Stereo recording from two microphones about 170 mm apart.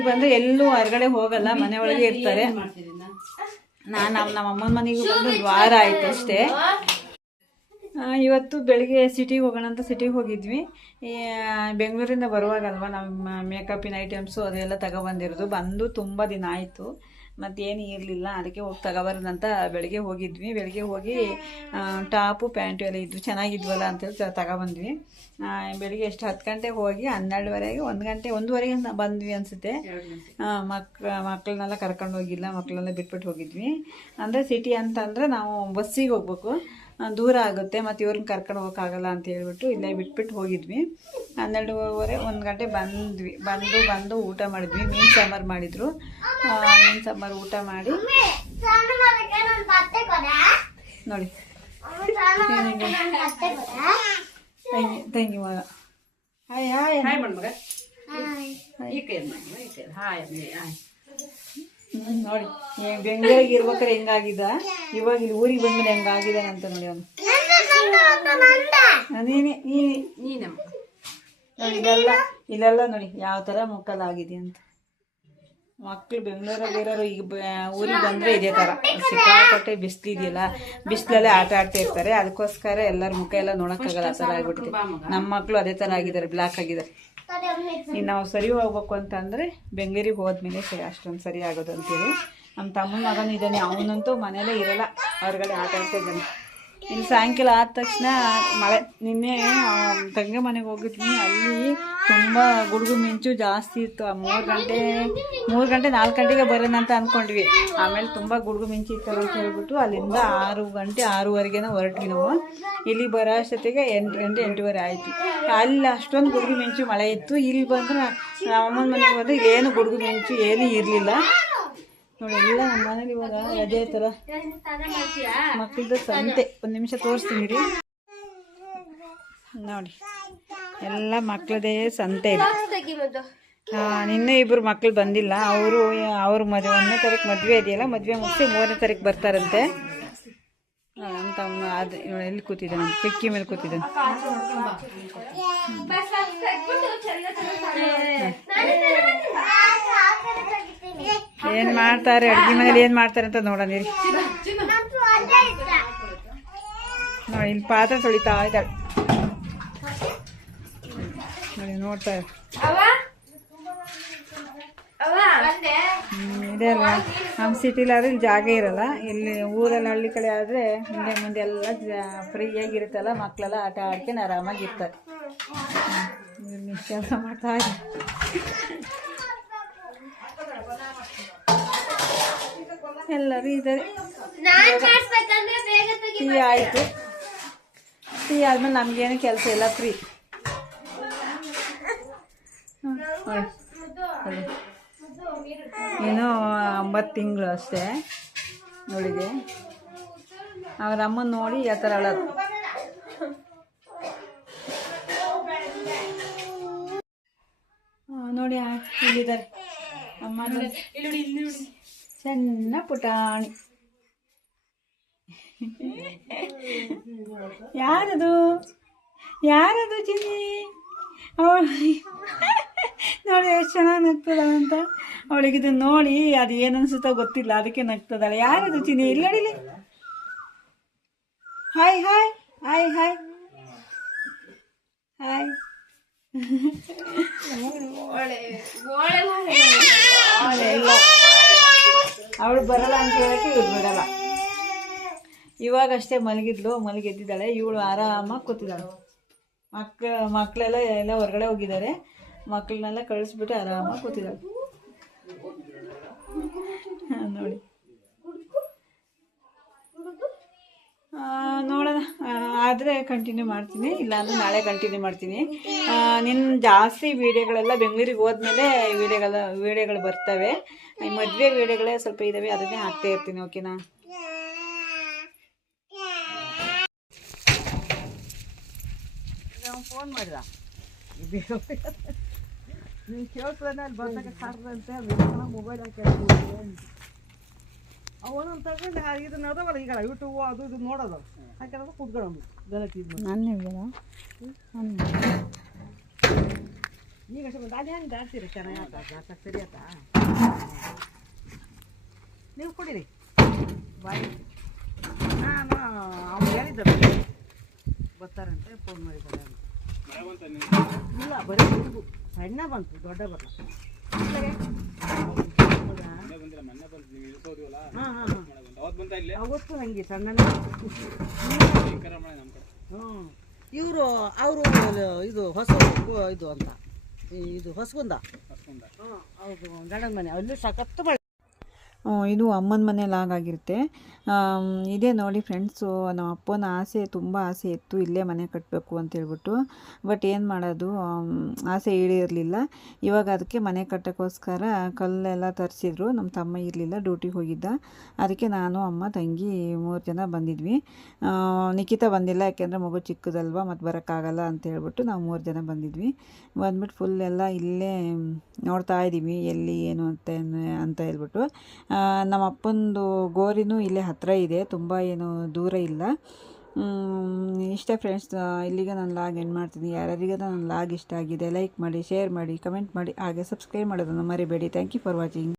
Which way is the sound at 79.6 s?
5° left (ahead or behind).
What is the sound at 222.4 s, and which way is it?
Speech, 10° left (ahead or behind).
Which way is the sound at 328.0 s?
90° left.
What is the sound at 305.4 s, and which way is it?
Thunk, 45° left (ahead or behind).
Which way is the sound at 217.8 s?
10° left (ahead or behind).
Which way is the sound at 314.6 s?
15° right (ahead or behind).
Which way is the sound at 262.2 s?
5° left (ahead or behind).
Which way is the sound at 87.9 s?
5° right (ahead or behind).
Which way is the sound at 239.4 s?
50° right (ahead or behind).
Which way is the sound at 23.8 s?
Centre (ahead or behind).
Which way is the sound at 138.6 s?
Centre (ahead or behind).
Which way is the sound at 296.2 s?
80° left.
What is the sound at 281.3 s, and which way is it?
A child's voice, 15° left (ahead or behind).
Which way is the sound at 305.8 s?
40° left (ahead or behind).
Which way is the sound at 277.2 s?
65° left (ahead or behind).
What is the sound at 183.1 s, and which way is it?
A woman's voice, centre (ahead or behind).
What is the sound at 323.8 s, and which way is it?
Speech, 55° left (ahead or behind).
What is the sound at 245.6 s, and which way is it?
Speech, centre (ahead or behind).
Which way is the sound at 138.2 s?
20° right (ahead or behind).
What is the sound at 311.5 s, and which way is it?
Speech, 30° left (ahead or behind).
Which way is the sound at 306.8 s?
45° right (ahead or behind).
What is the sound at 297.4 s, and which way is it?
Speech, 60° left (ahead or behind).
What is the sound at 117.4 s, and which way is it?
A child's voice, centre (ahead or behind).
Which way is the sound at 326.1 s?
75° left (ahead or behind).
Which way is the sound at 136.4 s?
5° left (ahead or behind).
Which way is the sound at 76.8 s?
5° left (ahead or behind).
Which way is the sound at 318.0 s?
55° left (ahead or behind).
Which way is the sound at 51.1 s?
10° left (ahead or behind).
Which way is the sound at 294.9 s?
60° left (ahead or behind).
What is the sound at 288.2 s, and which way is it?
Speech, 35° right (ahead or behind).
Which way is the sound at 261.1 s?
5° left (ahead or behind).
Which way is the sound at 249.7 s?
15° left (ahead or behind).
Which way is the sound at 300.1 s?
25° left (ahead or behind).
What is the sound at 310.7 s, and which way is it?
Door, 10° right (ahead or behind).